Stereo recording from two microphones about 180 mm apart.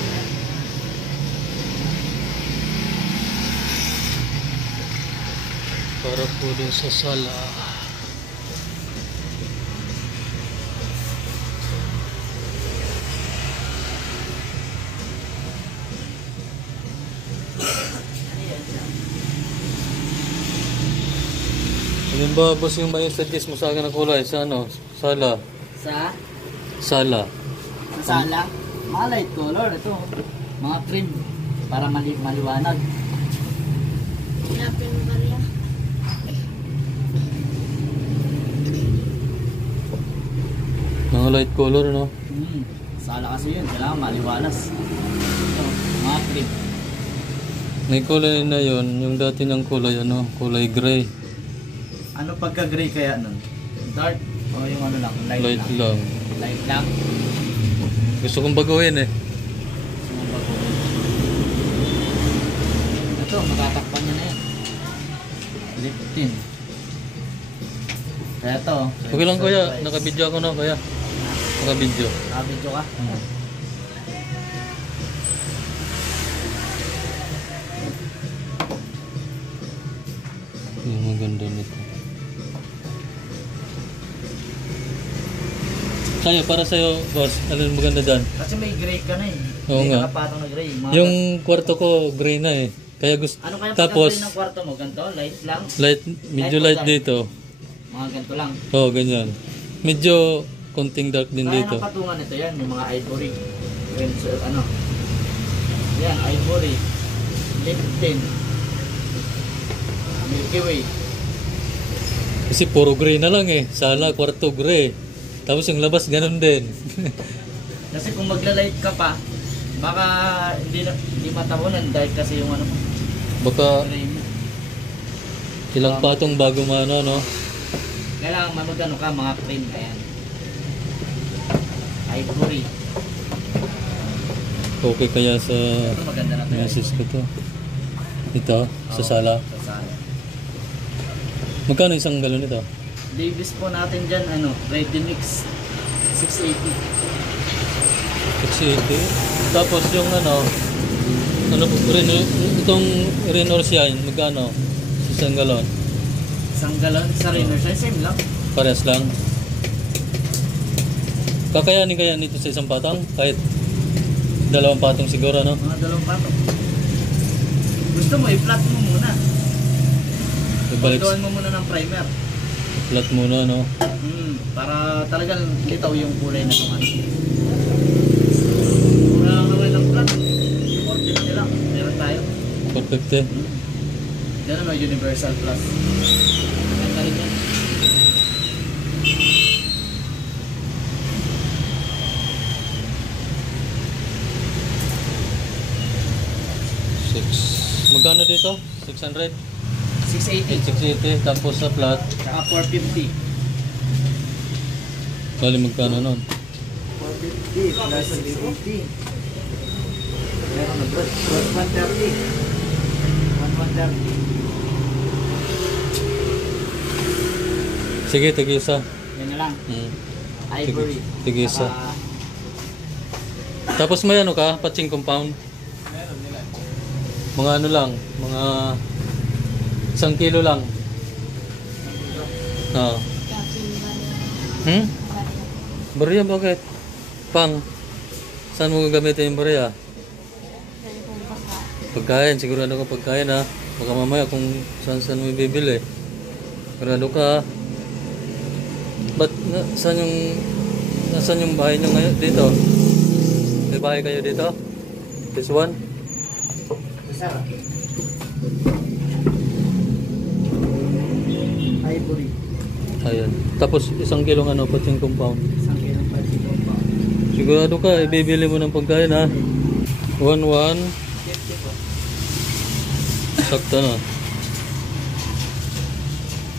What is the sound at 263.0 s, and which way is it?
Speech, centre (ahead or behind).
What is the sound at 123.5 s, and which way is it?
Speech, 25° right (ahead or behind).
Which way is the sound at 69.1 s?
5° right (ahead or behind).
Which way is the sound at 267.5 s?
10° right (ahead or behind).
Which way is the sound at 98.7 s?
40° right (ahead or behind).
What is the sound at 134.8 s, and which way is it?
A man's voice, 40° right (ahead or behind).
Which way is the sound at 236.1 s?
5° right (ahead or behind).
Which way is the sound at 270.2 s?
10° left (ahead or behind).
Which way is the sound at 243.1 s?
20° right (ahead or behind).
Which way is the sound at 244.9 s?
10° right (ahead or behind).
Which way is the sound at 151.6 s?
30° right (ahead or behind).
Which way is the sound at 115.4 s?
40° right (ahead or behind).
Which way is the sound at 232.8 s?
Centre (ahead or behind).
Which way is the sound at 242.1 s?
5° right (ahead or behind).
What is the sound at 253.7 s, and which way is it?
Speech, 5° right (ahead or behind).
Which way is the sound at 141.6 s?
50° right (ahead or behind).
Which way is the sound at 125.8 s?
45° right (ahead or behind).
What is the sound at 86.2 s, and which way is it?
Speech, 40° right (ahead or behind).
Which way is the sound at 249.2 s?
10° right (ahead or behind).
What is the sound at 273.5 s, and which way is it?
Speech, 5° left (ahead or behind).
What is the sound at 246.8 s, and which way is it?
Speech, 10° right (ahead or behind).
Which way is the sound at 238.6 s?
5° right (ahead or behind).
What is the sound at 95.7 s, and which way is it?
Speech, 30° right (ahead or behind).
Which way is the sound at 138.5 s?
50° right (ahead or behind).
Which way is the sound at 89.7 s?
45° right (ahead or behind).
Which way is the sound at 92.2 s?
40° right (ahead or behind).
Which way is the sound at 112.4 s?
45° right (ahead or behind).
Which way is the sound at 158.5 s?
40° right (ahead or behind).